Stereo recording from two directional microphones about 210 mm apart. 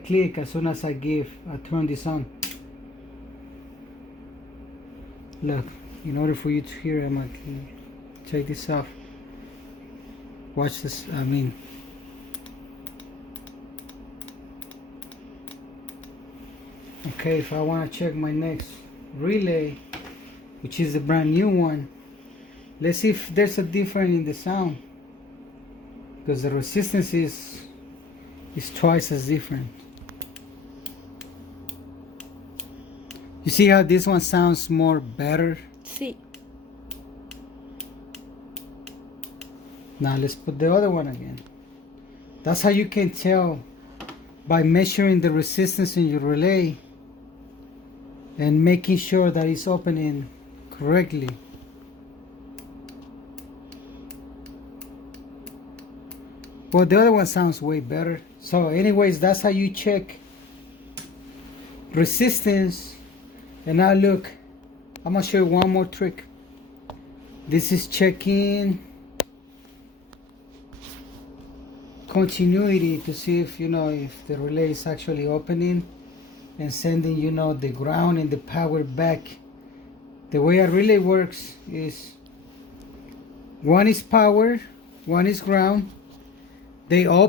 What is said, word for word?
click as soon as I give I turn this on. Look, in order for you to hear, I'm gonna take this off. Watch this. I mean, okay, if I want to check my next relay, which is a brand new one, let's see if there's a difference in the sound, because the resistance is is twice as different. You see how this one sounds more better? Sí. Now let's put the other one again. That's how you can tell by measuring the resistance in your relay and making sure that it's opening correctly. Well, the other one sounds way better. So anyways, that's how you check resistance. And now look, I'm gonna show you one more trick. This is checking continuity to see if, you know, if the relay is actually opening and sending, you know, the ground and the power back. The way a relay works is one is power, one is ground. They open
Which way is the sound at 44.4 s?
45° left (ahead or behind).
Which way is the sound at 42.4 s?
45° left (ahead or behind).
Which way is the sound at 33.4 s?
50° left (ahead or behind).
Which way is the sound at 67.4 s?
45° left (ahead or behind).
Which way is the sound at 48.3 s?
45° left (ahead or behind).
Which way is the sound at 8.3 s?
50° left (ahead or behind).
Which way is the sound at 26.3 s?
45° left (ahead or behind).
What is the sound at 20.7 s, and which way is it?
Speech, 45° left (ahead or behind).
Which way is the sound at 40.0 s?
45° left (ahead or behind).